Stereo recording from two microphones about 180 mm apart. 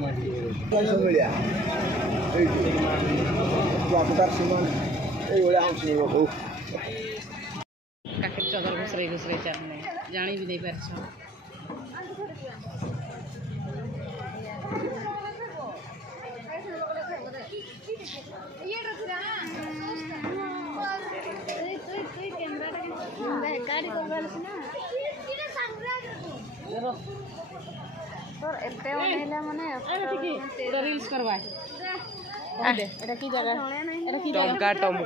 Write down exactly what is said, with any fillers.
काके चदर घुसरे घुसरे चलने जानी भी नहीं पारछ गाड़ी करवाल ना एते ओनेला माने रील्स करवा एटा की जगह एटा की जगह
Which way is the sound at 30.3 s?
35° right (ahead or behind).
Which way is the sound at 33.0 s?
25° left (ahead or behind).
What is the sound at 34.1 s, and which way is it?
A woman's voice, 30° left (ahead or behind).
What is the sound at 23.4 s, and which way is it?
Children playing, 35° left (ahead or behind).